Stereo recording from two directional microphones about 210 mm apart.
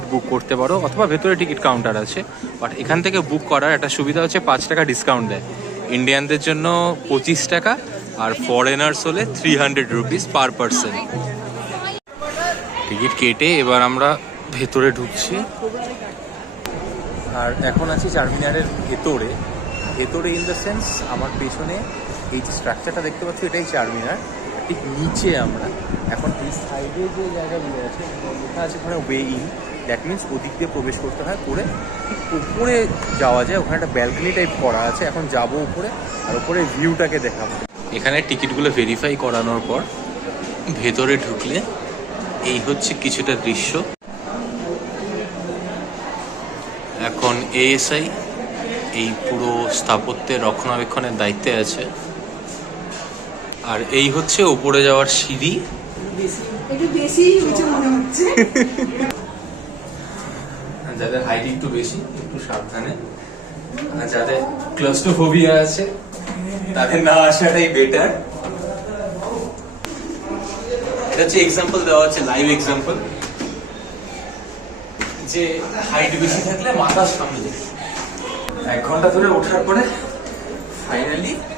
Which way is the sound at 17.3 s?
15° left (ahead or behind).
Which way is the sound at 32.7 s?
5° left (ahead or behind).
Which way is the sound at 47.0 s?
Centre (ahead or behind).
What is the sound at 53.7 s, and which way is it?
Speech, centre (ahead or behind).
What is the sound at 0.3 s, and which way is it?
A man's voice, 10° right (ahead or behind).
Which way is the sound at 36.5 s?
10° left (ahead or behind).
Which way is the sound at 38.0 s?
Centre (ahead or behind).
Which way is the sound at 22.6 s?
15° left (ahead or behind).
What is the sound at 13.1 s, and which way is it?
A man's voice, centre (ahead or behind).